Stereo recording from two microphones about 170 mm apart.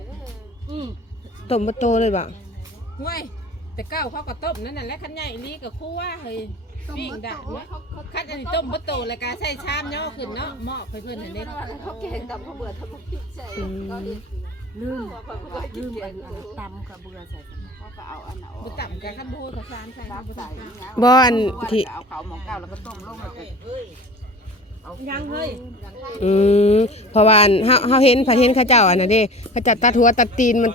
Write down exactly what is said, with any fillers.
อืมต้มมาโตเลยบ่ห่วยแต่เก้าเขาก็ต้มนั่นน่ะและขันใหญ่ลีกับคู่ว่าเฮ้ยปิ้งด่างเนาะขันอันนี้ต้มมาโตเลยกาใส่ชามเนาะขึ้นเนาะหม้อเพื่อนๆนั่นเองเขาแกงตำเขาเบื่อทำมันใส่ก็ลืมลืมตำกับเบื่อใส่เขาก็เอาอันเอาบุตำกับข้าวโพดกับชามใส่บุตำบ่อนที่เอาเขาหมองเก้าแล้วก็ต้มลงเลยยังเลยอืมเพราะว่าเฮาเฮาเห็นพระเห็นข้าเจ้าอันนั้นเด้ข้าเจ้าตัดหัวตัดตีนมัน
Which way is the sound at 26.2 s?
40° left (ahead or behind).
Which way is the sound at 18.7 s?
70° left (ahead or behind).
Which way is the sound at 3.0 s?
60° left (ahead or behind).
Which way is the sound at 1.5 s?
40° left (ahead or behind).